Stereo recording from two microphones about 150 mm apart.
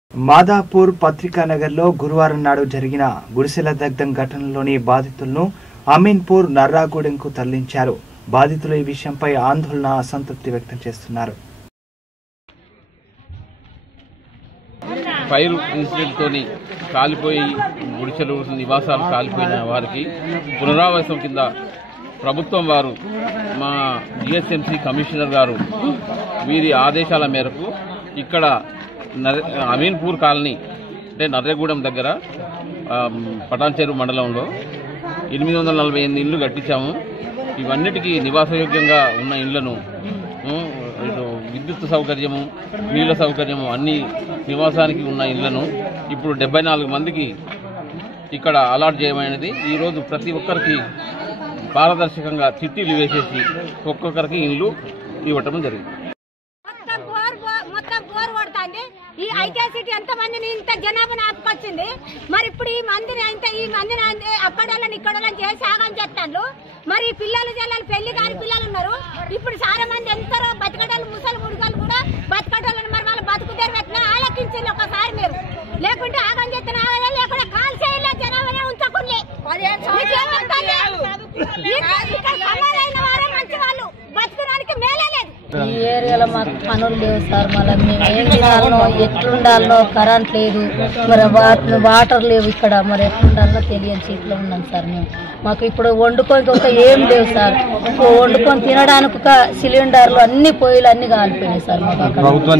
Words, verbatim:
మాదాపూర్ పత్రికా నగర్లో గురువారం నాడు జరిగిన గుడిసెల దగ్ధం ఘటనలోని బాధితులను అమీన్పూర్ నర్రాగూడెంకు తరలించారు. బాధితులు ఈ విషయంపై ఆందోళన అసంతృప్తి వ్యక్తం చేస్తున్నారు. ఫైర్ ఇన్సిడెంట్ తోని కాలిపోయి గుడిసెలు నివాసాలు కాలిపోయిన వారికి పునరావాసం కింద ప్రభుత్వం వారు మా జిహెచ్ఎంసీ కమిషనర్ గారు వీరి ఆదేశాల మేరకు ఇక్కడ అమీన్పూర్ కాలనీ అంటే నర్రగూడెం దగ్గర పటాన్చెరు మండలంలో ఎనిమిది వందల నలభై ఎనిమిది ఇళ్లు కట్టించాము. ఇవన్నిటికీ నివాసయోగ్యంగా ఉన్న ఇళ్లను విద్యుత్ సౌకర్యము నీళ్ల సౌకర్యము అన్ని నివాసానికి ఉన్న ఇళ్లను ఇప్పుడు డెబ్బై నాలుగు మందికి ఇక్కడ అలాట్ చేయమైనది. ఈరోజు ప్రతి ఒక్కరికి పారదర్శకంగా చిట్టీలు వేసేసి ఒక్కొక్కరికి ఇల్లు ఇవ్వటం జరిగింది. ఈ ఐటీసీటీ ఎంత మందిని ఇంత జనాభాని ఆపుకొచ్చింది. మరి ఇప్పుడు ఈ మందిని ఇంత ఈ మందిని అక్కడని ఇక్కడ చేసి ఆగం చేస్తాను. మరి పిల్లలు జల్లాలు పెళ్లి కాని పిల్లలు ఉన్నారు. ఇప్పుడు చాలా మంది ఎంతరో బతకడాలు ముసలి ముడుగలు కూడా బతకడాలని మరి వాళ్ళు బతుకుతారు పెట్టినా ఆలకించింది ఒకసారి మీరు. లేకుంటే ఆగం చేస్తున్న ఆగడాలు ఎక్కడ కాల్ చేయలే జనాభానే ఉంచకుండా సమానైన వారే మంచి వాళ్ళు బతకడానికి మేలే లేదు. ఈ ఏరియాలో మాకు పనులు లేవు సార్. మళ్ళీ మేము ఏం తినాలో ఎట్లుండాలో కరెంట్ లేదు, మరి వాటర్ లేవు ఇక్కడ. మరి ఎట్లుండాలో తెలియని చీట్లో ఉన్నాం సార్ మేము. మాకు ఇప్పుడు వండుకొని ఒక ఏం లేవు సార్. వండుకొని తినడానికి ఒక సిలిండర్లు అన్ని పొయ్యిలు అన్ని కాలిపోయినాయి సార్ మాకు అక్కడ.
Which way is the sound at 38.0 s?
5° left (ahead or behind).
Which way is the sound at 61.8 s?
10° left (ahead or behind).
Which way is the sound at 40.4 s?
10° left (ahead or behind).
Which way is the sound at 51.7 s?
10° left (ahead or behind).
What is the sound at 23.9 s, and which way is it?
Speech, 50° left (ahead or behind).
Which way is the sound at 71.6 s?
10° left (ahead or behind).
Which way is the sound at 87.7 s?
15° left (ahead or behind).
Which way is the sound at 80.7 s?
45° left (ahead or behind).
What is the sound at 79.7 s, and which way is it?
A woman's voice, 30° left (ahead or behind).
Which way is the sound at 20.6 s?
10° left (ahead or behind).